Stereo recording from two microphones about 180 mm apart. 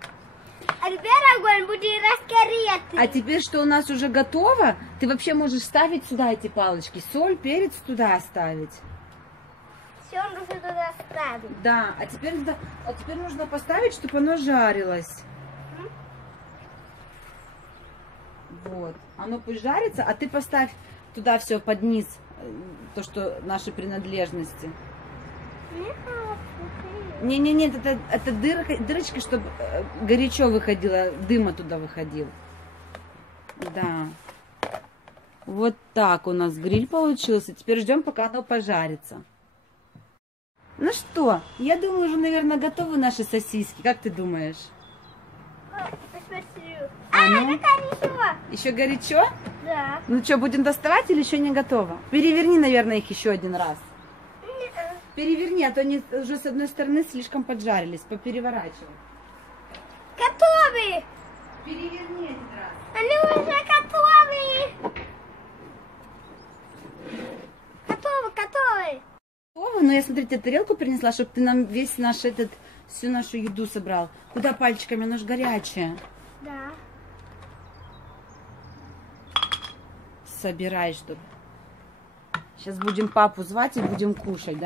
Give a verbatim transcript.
А теперь, что у нас уже готово, ты вообще можешь ставить сюда эти палочки. Соль, перец туда ставить. Все нужно туда ставить. Да, а теперь, а теперь нужно поставить, чтобы оно жарилось. Вот, оно пусть жарится, а ты поставь туда все под низ, то, что наши принадлежности. Не-не-не, это, это дырка, дырочка, чтобы горячо выходило, дыма туда выходил. Да. Вот так у нас гриль получился. Теперь ждем, пока оно пожарится. Ну что, я думаю, уже, наверное, готовы наши сосиски. Как ты думаешь? А, ну? а еще горячо? Да. Ну что, будем доставать или еще не готово? Переверни, наверное, их еще один раз. Переверни, а то они уже с одной стороны слишком поджарились. Попереворачивай. Готовы! Переверни один раз. Они уже готовы! Готовы, готовы! Готовы? Ну я, смотри, тебе тарелку принесла, чтобы ты нам весь наш этот, всю нашу еду собрал. Куда пальчиками? Оно же горячее. Да. Собирай, чтобы. Сейчас будем папу звать и будем кушать, да?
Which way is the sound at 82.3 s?
Centre (ahead or behind).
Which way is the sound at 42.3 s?
35° left (ahead or behind).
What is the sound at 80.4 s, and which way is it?
Speech, 40° left (ahead or behind).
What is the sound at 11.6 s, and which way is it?
Speech, 60° left (ahead or behind).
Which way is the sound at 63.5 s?
10° right (ahead or behind).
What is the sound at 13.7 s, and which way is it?
Speech, 60° left (ahead or behind).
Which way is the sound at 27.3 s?
35° left (ahead or behind).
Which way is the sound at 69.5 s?
50° left (ahead or behind).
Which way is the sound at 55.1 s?
60° right (ahead or behind).